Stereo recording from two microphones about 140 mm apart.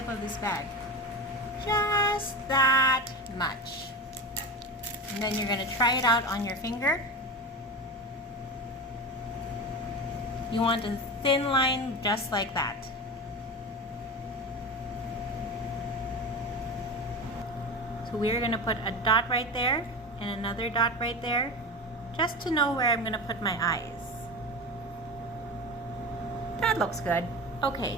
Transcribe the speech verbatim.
of this bag. Just that much. And then you're going to try it out on your finger. You want a thin line just like that. So we're going to put a dot right there and another dot right there, just to know where I'm going to put my eyes. That looks good. Okay,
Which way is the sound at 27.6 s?
30° left (ahead or behind).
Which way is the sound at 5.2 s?
30° left (ahead or behind).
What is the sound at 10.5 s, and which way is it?
A woman's voice, 35° left (ahead or behind).